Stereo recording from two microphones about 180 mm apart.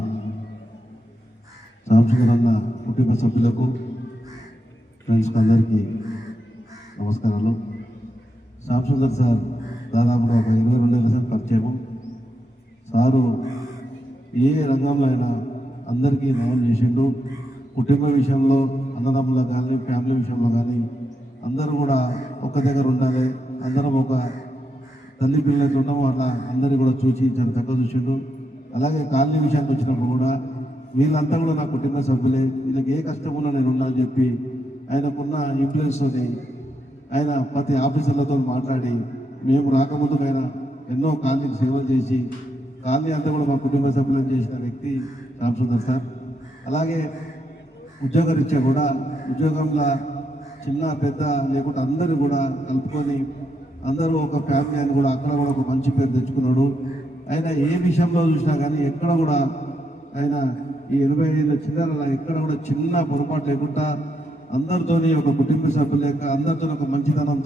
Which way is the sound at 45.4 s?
40° left (ahead or behind).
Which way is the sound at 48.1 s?
40° left (ahead or behind).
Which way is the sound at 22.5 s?
35° left (ahead or behind).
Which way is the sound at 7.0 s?
40° left (ahead or behind).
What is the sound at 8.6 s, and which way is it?
A man's voice, 40° left (ahead or behind).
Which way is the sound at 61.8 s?
40° left (ahead or behind).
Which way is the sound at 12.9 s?
40° left (ahead or behind).